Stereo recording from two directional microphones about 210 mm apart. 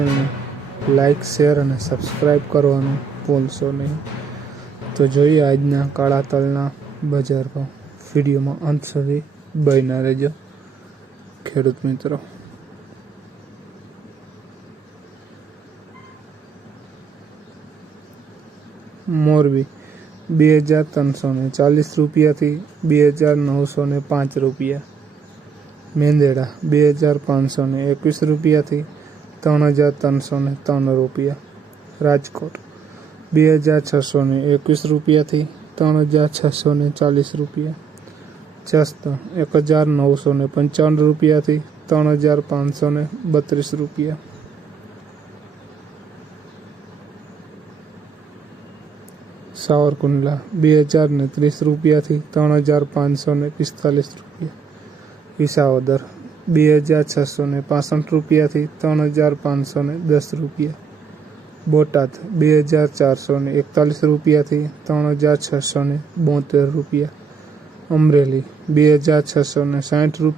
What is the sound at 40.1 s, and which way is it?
Speech, 20° right (ahead or behind).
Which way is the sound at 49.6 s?
25° right (ahead or behind).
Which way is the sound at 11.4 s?
20° right (ahead or behind).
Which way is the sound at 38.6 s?
15° right (ahead or behind).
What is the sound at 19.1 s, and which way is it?
Speech, 10° right (ahead or behind).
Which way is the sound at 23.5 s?
10° right (ahead or behind).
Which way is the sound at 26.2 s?
15° right (ahead or behind).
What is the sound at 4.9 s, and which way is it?
Speech, 20° right (ahead or behind).